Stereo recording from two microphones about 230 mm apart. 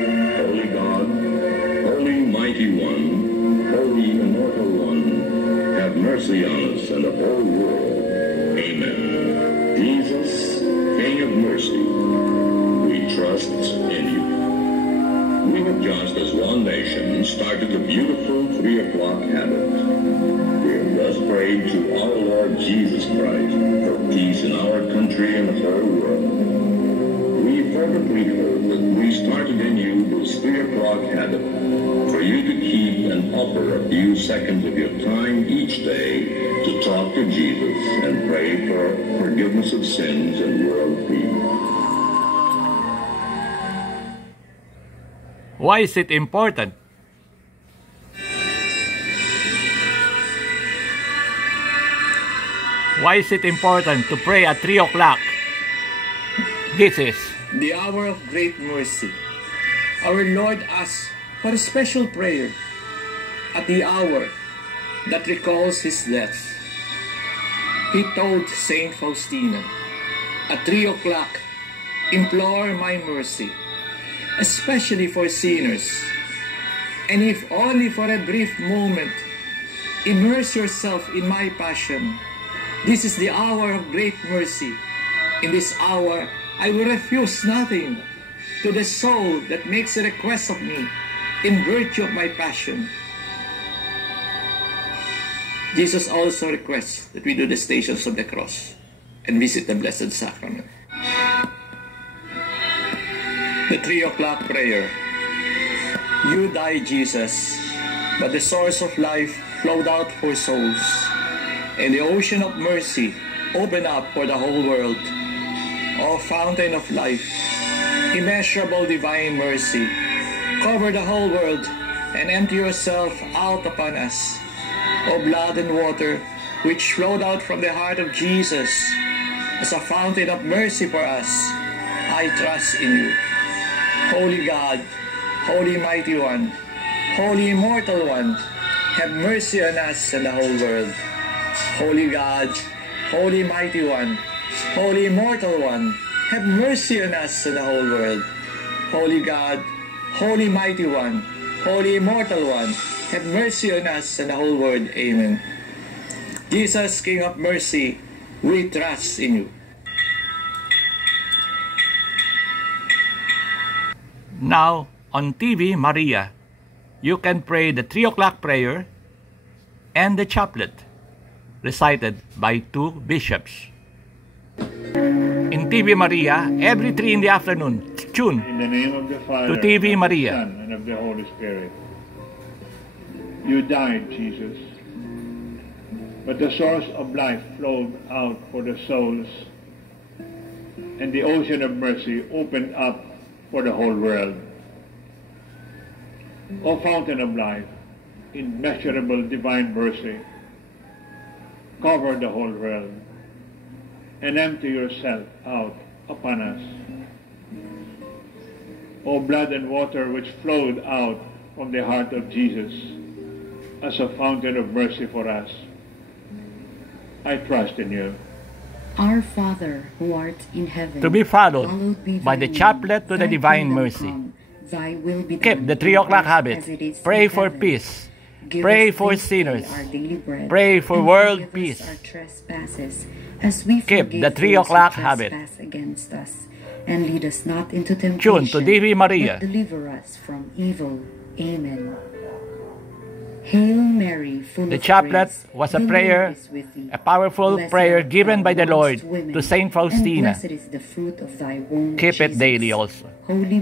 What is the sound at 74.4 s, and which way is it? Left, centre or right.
Speech, left.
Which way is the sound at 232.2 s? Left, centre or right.
Left.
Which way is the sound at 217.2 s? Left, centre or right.
Left.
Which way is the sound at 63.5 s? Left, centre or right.
Left.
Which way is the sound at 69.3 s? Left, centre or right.
Left.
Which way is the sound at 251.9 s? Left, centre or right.
Centre.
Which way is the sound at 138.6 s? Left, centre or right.
Left.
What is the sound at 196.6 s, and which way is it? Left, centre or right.
A man's voice, left.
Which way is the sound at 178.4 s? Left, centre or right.
Left.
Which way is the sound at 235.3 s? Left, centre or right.
Left.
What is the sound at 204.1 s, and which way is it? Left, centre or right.
A man's voice, left.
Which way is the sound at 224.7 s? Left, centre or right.
Left.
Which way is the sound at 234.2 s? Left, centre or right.
Centre.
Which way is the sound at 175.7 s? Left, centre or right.
Centre.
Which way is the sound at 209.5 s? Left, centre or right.
Left.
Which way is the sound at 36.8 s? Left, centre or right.
Left.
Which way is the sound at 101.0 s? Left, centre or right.
Left.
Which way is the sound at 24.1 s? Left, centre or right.
Left.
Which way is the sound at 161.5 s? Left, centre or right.
Left.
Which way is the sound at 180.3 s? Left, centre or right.
Left.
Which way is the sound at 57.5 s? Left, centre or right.
Left.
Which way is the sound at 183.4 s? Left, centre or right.
Left.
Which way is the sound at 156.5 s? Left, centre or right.
Left.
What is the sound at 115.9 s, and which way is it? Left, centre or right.
Speech, left.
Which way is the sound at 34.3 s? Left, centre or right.
Left.